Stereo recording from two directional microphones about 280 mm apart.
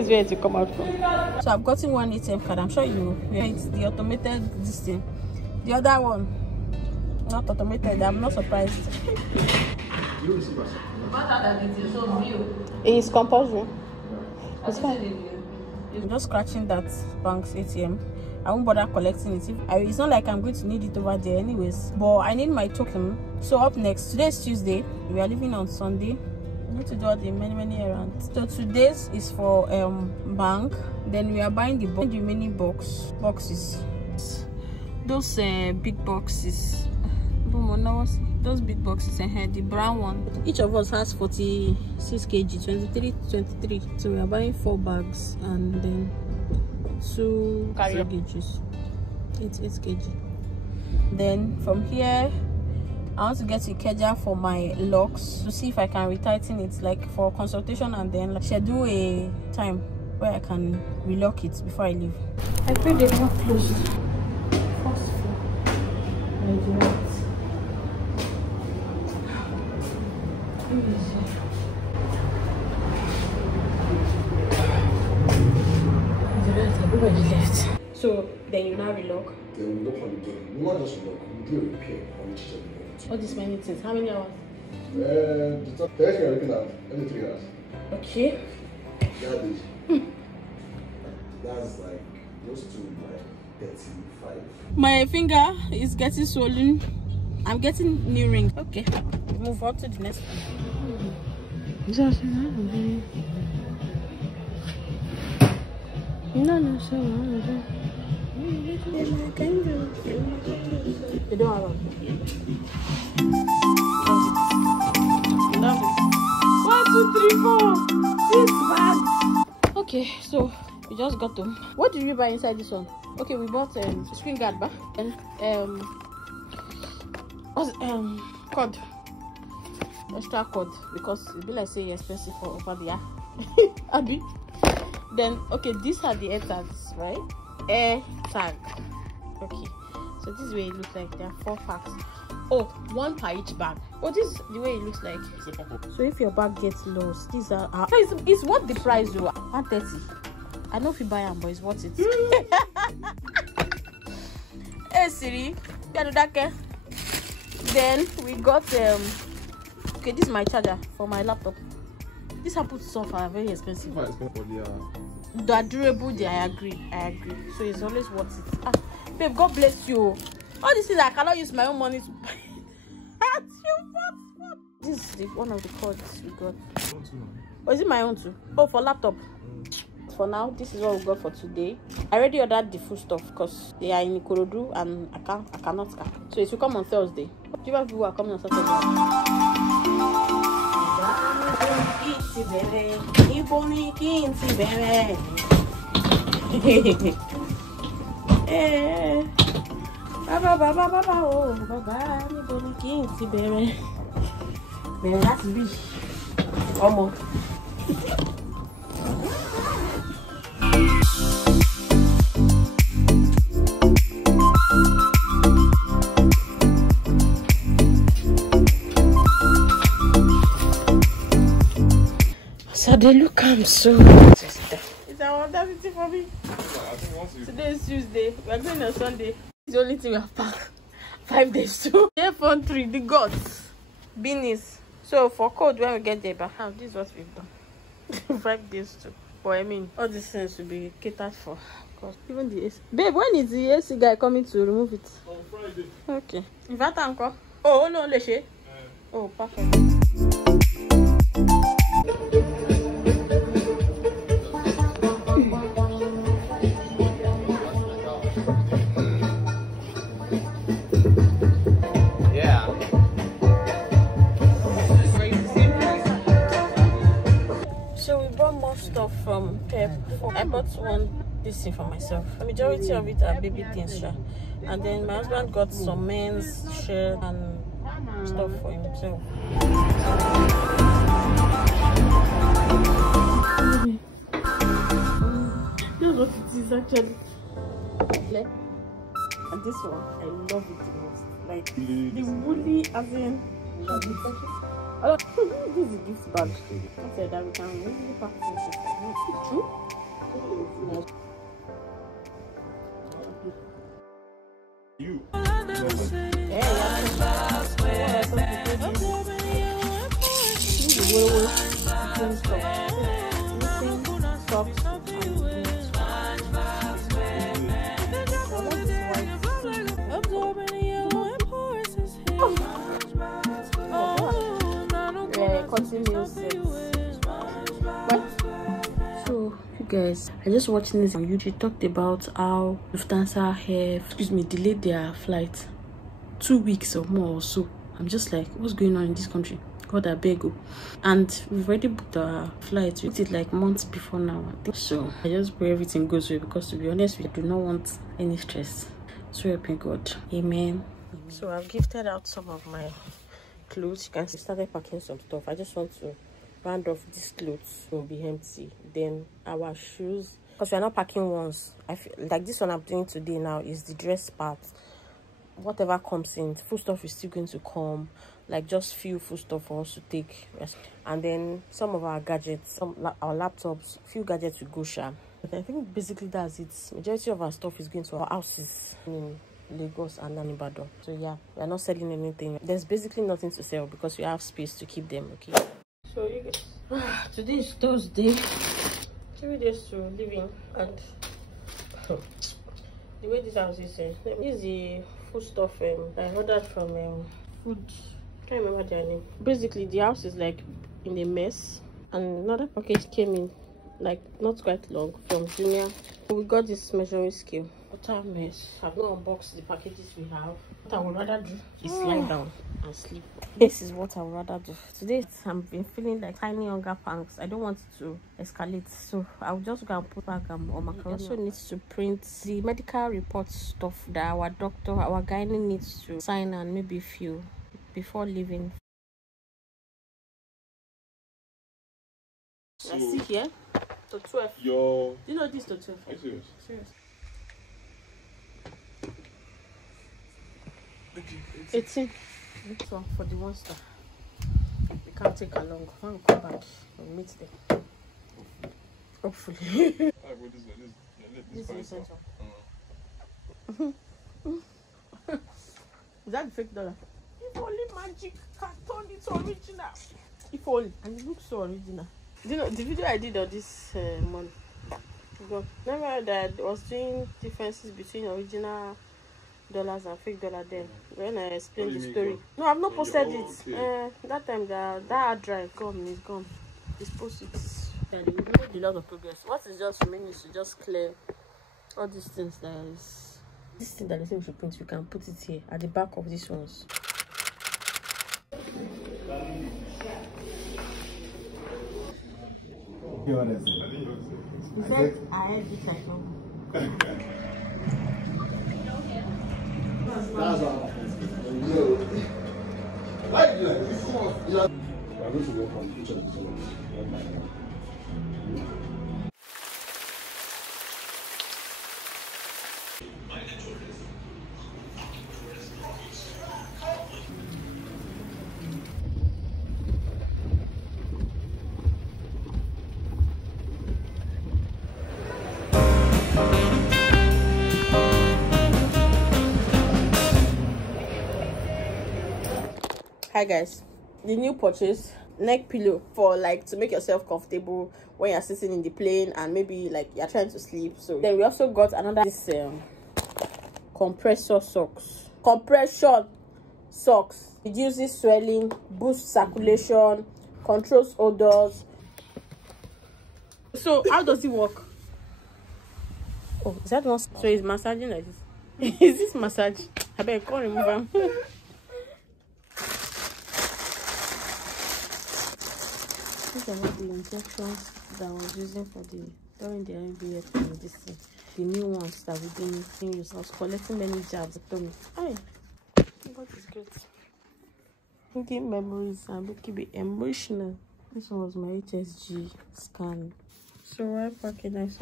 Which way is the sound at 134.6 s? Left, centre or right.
Centre.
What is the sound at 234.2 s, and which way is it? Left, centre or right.
Speech, centre.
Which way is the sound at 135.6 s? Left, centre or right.
Centre.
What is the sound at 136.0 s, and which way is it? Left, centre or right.
Speech, centre.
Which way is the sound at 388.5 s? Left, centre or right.
Centre.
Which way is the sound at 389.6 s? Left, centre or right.
Centre.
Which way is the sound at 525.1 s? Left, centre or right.
Centre.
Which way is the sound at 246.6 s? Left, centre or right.
Centre.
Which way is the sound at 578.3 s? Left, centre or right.
Centre.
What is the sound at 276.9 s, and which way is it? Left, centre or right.
Speech, centre.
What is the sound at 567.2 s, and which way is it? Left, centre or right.
Speech, centre.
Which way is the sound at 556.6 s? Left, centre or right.
Centre.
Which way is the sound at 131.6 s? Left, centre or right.
Centre.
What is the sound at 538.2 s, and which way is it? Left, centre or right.
A woman's voice, centre.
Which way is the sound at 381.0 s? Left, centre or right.
Centre.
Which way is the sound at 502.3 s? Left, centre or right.
Centre.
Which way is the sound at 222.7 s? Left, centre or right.
Right.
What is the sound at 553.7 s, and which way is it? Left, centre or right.
A woman's voice, centre.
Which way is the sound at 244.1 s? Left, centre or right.
Centre.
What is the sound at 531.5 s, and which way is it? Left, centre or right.
Vehicle, centre.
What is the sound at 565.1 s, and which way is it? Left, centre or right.
Crumpling, centre.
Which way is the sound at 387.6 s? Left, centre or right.
Centre.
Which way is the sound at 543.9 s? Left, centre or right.
Centre.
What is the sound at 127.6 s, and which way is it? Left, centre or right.
Speech, centre.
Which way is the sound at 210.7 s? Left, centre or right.
Centre.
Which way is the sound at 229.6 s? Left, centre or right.
Centre.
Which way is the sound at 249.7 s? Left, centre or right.
Centre.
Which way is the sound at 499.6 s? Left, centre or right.
Centre.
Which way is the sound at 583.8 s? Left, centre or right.
Centre.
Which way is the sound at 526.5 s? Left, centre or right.
Centre.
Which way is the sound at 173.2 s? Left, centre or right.
Centre.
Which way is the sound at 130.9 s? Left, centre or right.
Centre.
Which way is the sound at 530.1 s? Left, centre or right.
Centre.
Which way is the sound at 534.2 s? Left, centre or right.
Centre.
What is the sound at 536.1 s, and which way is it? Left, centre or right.
A woman's voice, centre.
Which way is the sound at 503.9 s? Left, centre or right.
Right.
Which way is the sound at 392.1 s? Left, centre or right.
Right.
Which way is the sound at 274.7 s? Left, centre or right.
Centre.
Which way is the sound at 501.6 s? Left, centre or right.
Centre.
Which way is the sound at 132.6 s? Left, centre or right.
Centre.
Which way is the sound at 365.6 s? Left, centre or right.
Centre.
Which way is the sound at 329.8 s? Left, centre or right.
Centre.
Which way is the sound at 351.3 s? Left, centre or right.
Centre.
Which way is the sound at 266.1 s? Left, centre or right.
Centre.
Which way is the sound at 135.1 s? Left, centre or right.
Centre.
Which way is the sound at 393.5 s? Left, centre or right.
Centre.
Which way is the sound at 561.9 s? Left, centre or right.
Centre.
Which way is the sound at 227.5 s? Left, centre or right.
Centre.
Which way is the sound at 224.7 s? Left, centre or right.
Centre.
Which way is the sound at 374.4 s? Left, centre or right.
Centre.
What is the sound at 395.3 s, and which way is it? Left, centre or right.
Speech, right.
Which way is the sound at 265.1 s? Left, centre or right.
Centre.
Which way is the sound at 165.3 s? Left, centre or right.
Centre.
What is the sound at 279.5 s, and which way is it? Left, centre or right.
Music, centre.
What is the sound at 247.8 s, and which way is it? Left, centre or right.
Speech, centre.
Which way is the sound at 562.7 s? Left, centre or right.
Centre.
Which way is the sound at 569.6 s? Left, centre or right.
Centre.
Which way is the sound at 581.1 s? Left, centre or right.
Centre.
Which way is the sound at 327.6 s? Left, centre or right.
Centre.